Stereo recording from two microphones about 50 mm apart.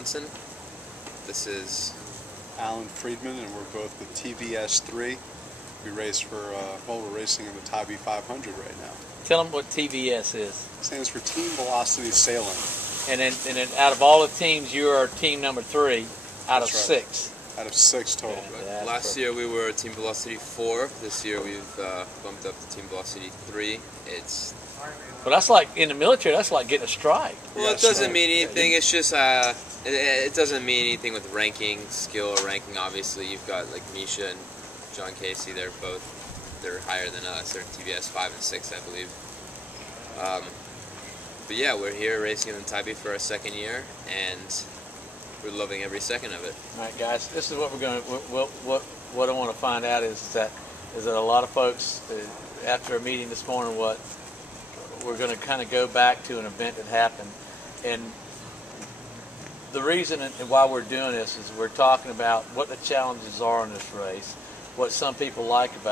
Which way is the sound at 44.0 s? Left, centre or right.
Centre.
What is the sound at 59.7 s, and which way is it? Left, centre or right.
Speech, left.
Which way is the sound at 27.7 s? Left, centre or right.
Centre.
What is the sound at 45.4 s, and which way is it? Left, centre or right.
Speech, centre.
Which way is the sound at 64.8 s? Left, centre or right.
Left.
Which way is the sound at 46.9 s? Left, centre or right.
Left.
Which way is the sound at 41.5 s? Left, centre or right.
Centre.